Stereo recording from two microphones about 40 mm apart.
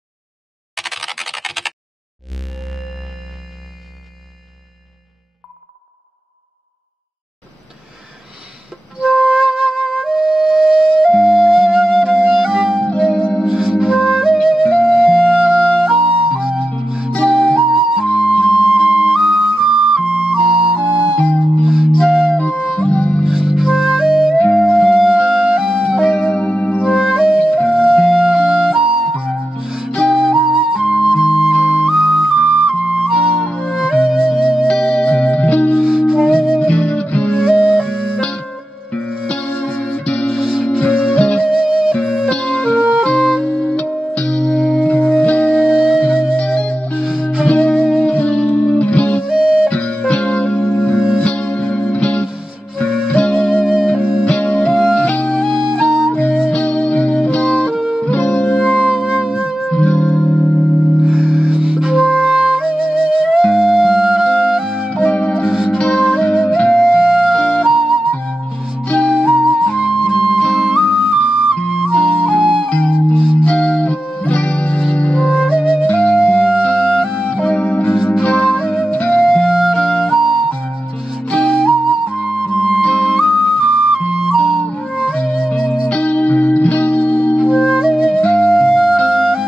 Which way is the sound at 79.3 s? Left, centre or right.
Centre.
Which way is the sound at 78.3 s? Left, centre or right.
Left.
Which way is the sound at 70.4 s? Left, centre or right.
Centre.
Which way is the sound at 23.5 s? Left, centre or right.
Centre.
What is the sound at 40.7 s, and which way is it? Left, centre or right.
Music, left.